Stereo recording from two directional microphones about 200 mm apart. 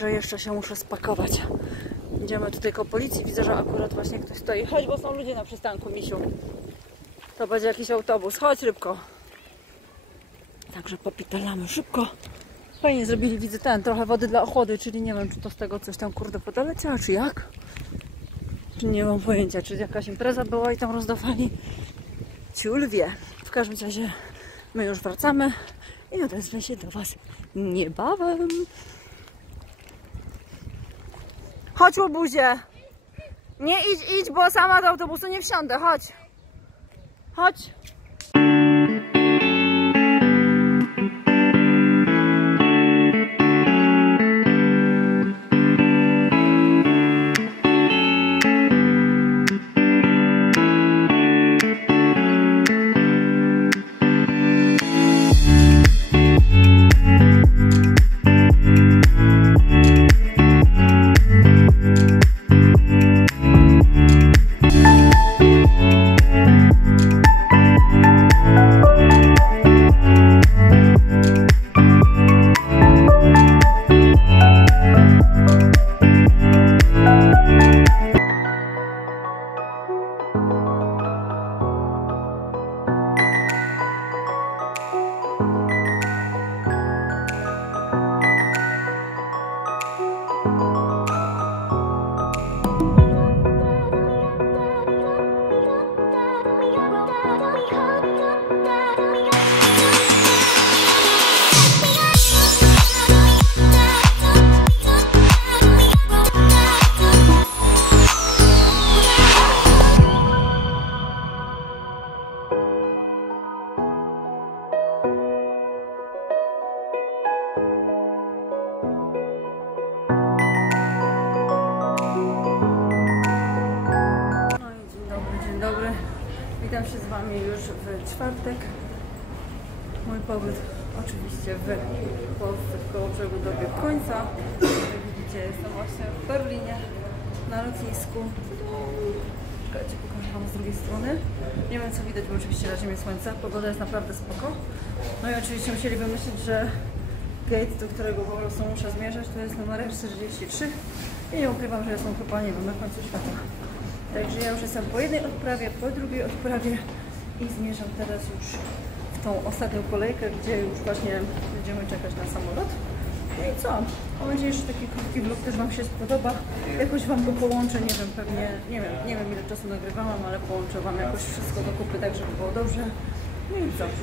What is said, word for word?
że jeszcze się muszę spakować. Idziemy tutaj koło policji. Widzę, że akurat właśnie ktoś stoi. Chodź, bo są ludzie na przystanku, misiu. To będzie jakiś autobus. Chodź, rybko. Także popitalamy szybko. Fajnie zrobili, widzę ten, trochę wody dla ochłody, czyli nie wiem, czy to z tego coś tam kurde woda leciała, czy jak. Czy nie mam pojęcia, czy jakaś impreza była i tam rozdawali. Ciul wie. W każdym razie my już wracamy i odezwę się do Was niebawem. Chodź, łobuzie. Nie idź, idź, bo sama do autobusu nie wsiądę. Chodź. Chodź. Witam się z Wami już w czwartek. Mój pobyt oczywiście w Polsce w Kołobrzegu dobiegł końca. Jak widzicie, jestem właśnie w Berlinie na lotnisku. Czekajcie, pokażę Wam z drugiej strony. Nie wiem, co widać, bo oczywiście razi mnie słońce. Pogoda jest naprawdę spoko. No i oczywiście musieli wymyślić, że gate, do którego po prostu muszę zmierzać, to jest numer czterdzieści trzy. I nie ukrywam, że jestem chyba, nie wiem, na końcu świata. Także ja już jestem po jednej odprawie, po drugiej odprawie i zmierzam teraz już w tą ostatnią kolejkę, gdzie już właśnie będziemy czekać na samolot. No i co? Mam nadzieję, że taki krótki vlog też Wam się spodoba. Jakoś Wam go połączę, nie wiem, pewnie, nie wiem, nie wiem ile czasu nagrywałam, ale połączę Wam jakoś wszystko do kupy, tak żeby było dobrze. No i co?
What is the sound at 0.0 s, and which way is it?
Speech, 15° left (ahead or behind).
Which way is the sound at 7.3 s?
20° left (ahead or behind).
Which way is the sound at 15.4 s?
5° left (ahead or behind).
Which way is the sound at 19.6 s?
Centre (ahead or behind).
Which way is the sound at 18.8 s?
25° left (ahead or behind).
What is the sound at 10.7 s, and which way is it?
Speech, 25° left (ahead or behind).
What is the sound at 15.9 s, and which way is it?
Speech, 15° left (ahead or behind).